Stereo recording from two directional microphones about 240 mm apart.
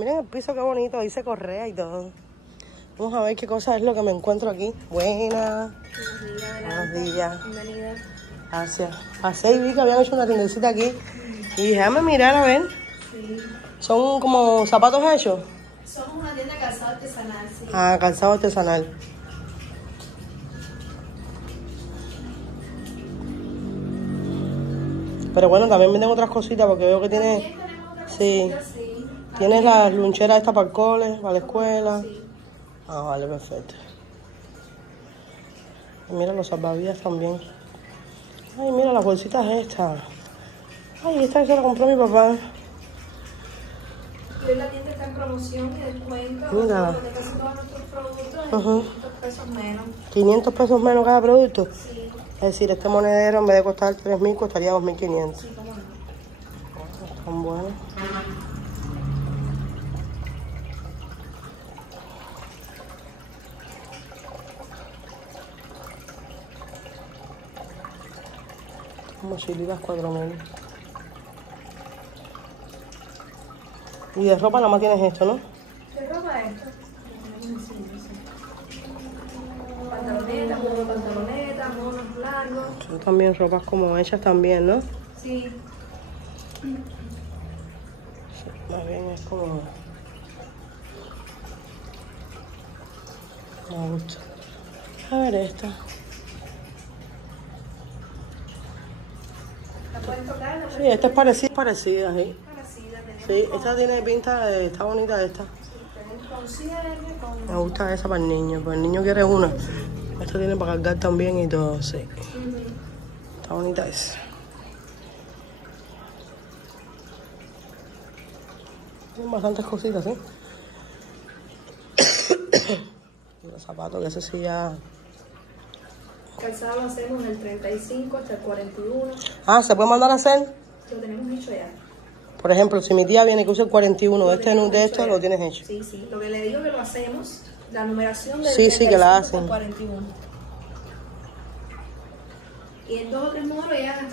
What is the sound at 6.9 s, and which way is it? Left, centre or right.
Speech, centre.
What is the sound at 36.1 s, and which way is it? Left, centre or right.
A man's voice, right.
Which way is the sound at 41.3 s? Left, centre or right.
Right.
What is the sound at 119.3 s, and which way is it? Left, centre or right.
A woman's voice, right.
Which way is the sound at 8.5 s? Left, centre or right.
Centre.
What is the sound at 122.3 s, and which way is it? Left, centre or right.
Cough, centre.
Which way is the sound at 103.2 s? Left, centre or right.
Right.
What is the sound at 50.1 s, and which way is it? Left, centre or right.
Speech, centre.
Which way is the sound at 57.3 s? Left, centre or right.
Centre.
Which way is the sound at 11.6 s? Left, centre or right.
Centre.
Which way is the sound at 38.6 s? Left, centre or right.
Right.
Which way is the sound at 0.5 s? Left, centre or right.
Centre.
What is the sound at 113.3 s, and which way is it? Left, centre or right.
Speech, right.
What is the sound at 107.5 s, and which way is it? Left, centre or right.
A woman's voice, centre.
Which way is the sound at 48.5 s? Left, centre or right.
Right.